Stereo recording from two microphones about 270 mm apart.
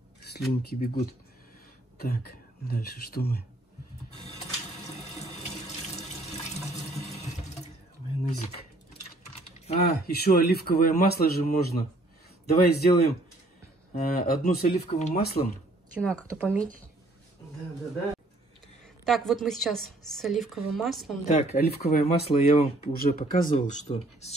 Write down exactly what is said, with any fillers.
Слинки бегут. Так, дальше что мы? Майонезик. А, еще оливковое масло же можно. Давай сделаем э, одну с оливковым маслом. Тебе как-то пометить. Да, да, да. Так, вот мы сейчас с оливковым маслом. Так, да? Оливковое масло я вам уже показывал, что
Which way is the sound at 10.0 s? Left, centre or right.
Left.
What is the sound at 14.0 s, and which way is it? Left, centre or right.
Speech, left.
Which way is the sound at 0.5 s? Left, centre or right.
Left.